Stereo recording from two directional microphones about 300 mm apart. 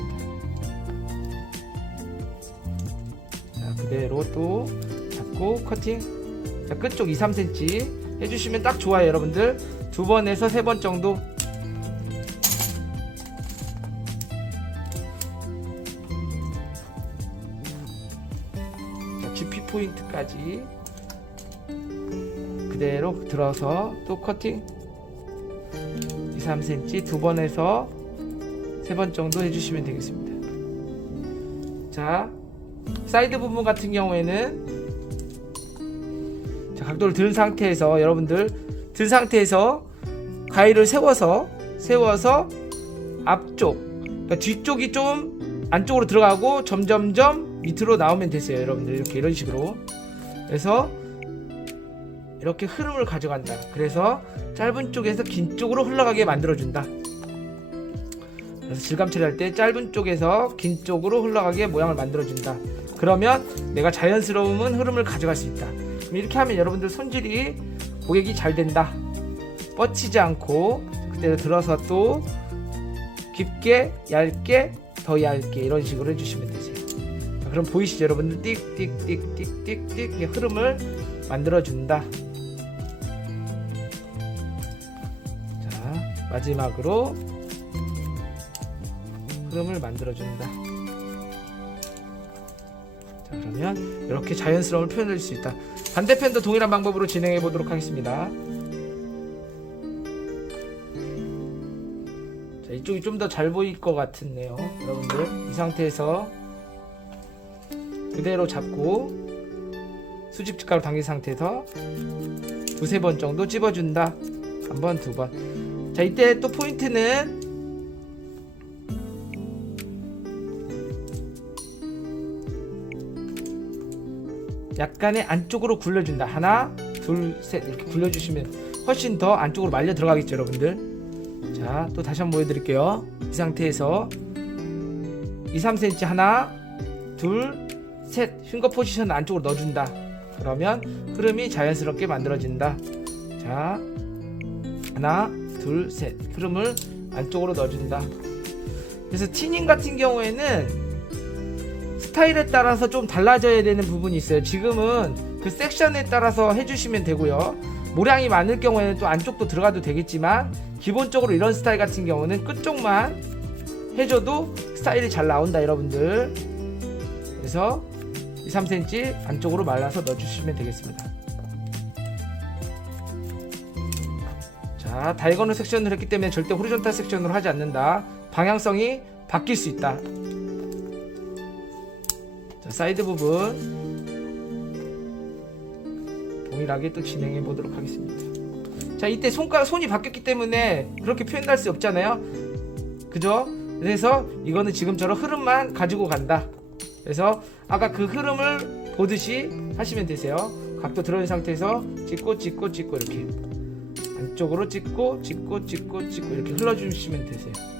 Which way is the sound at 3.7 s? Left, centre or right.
Centre.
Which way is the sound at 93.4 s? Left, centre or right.
Centre.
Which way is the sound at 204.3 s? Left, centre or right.
Centre.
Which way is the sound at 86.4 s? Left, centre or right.
Centre.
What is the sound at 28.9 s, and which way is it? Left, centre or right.
Speech, centre.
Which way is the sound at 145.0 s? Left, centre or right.
Centre.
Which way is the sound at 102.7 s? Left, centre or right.
Centre.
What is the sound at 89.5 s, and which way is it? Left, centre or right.
Speech, centre.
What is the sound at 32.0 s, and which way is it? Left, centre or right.
Speech, centre.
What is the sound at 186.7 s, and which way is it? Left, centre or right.
Speech, centre.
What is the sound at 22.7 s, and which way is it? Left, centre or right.
Music, centre.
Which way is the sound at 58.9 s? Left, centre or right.
Centre.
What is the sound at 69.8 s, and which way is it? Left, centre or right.
Speech, centre.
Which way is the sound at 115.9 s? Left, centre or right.
Centre.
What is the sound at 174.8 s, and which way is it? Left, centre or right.
Speech, centre.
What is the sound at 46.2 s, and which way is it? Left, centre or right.
Speech, centre.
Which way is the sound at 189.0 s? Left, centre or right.
Centre.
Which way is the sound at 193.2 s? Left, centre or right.
Centre.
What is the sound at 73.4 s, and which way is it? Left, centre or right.
Speech, centre.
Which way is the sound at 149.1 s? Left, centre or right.
Centre.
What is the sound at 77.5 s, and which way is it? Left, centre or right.
Speech, centre.